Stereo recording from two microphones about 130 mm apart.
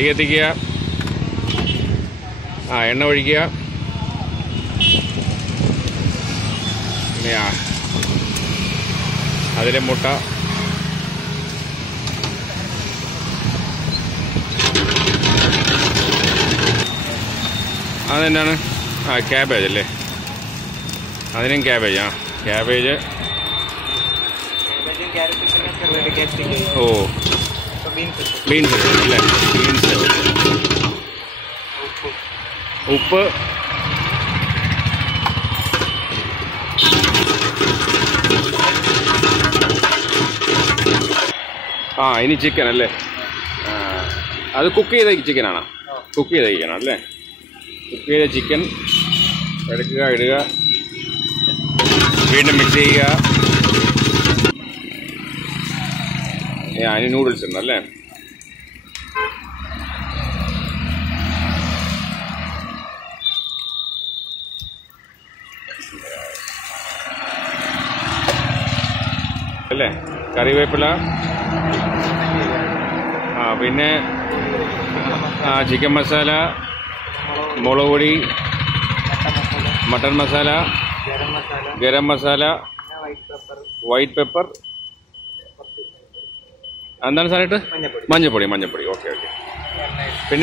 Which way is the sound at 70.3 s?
15° left (ahead or behind).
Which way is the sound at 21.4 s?
5° left (ahead or behind).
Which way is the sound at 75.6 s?
5° left (ahead or behind).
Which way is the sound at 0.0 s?
Centre (ahead or behind).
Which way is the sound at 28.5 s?
5° left (ahead or behind).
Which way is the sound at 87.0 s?
5° left (ahead or behind).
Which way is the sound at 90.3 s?
15° left (ahead or behind).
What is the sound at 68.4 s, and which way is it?
Vehicle, centre (ahead or behind).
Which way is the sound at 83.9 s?
5° left (ahead or behind).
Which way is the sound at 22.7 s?
5° left (ahead or behind).